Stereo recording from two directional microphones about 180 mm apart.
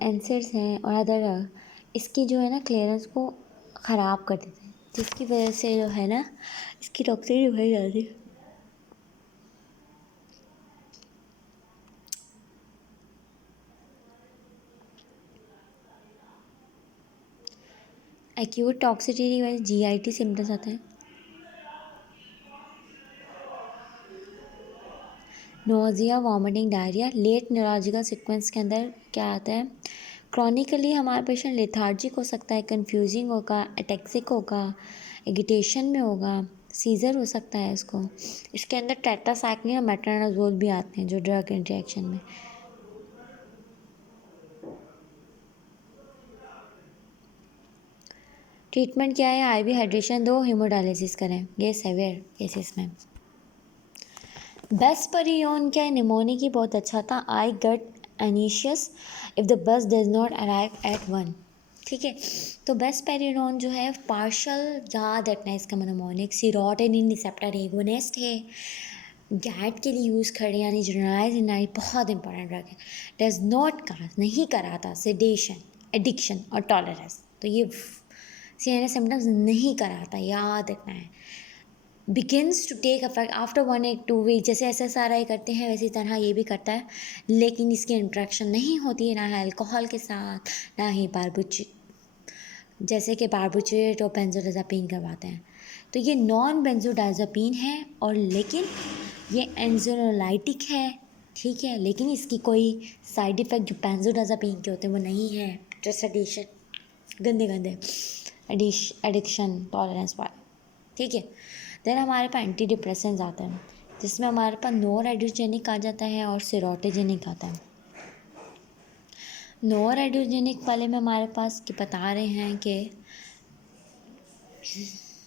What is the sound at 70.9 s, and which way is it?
A woman's voice, 40° left (ahead or behind).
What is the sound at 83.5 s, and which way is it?
A woman's voice, 40° left (ahead or behind).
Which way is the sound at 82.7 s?
55° left (ahead or behind).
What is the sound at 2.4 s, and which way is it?
Speech, 20° right (ahead or behind).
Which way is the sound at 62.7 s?
35° left (ahead or behind).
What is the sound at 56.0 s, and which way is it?
A woman's voice, 20° left (ahead or behind).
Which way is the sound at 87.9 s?
50° left (ahead or behind).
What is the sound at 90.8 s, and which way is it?
A woman's voice, 40° left (ahead or behind).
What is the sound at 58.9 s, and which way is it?
A woman's voice, 20° left (ahead or behind).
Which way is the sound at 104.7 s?
55° left (ahead or behind).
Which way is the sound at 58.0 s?
20° left (ahead or behind).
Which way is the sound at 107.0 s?
55° left (ahead or behind).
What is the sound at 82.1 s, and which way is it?
A woman's voice, 40° left (ahead or behind).